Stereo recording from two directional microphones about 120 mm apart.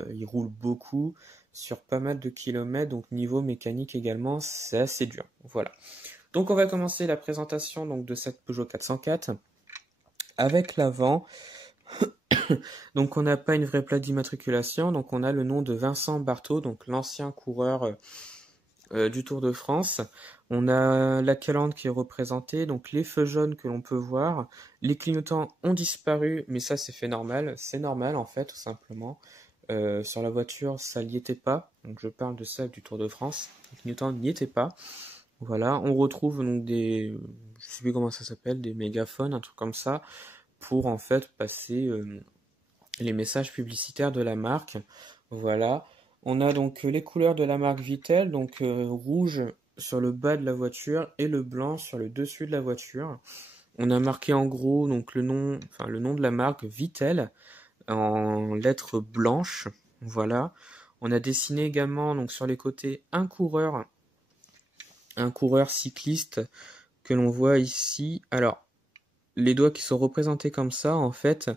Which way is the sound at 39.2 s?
15° right (ahead or behind).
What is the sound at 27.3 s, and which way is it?
Speech, 20° right (ahead or behind).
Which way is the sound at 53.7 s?
10° right (ahead or behind).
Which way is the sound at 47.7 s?
45° right (ahead or behind).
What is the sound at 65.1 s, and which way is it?
Speech, 20° right (ahead or behind).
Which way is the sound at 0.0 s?
25° right (ahead or behind).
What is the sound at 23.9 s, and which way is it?
Speech, 25° right (ahead or behind).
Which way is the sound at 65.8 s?
5° right (ahead or behind).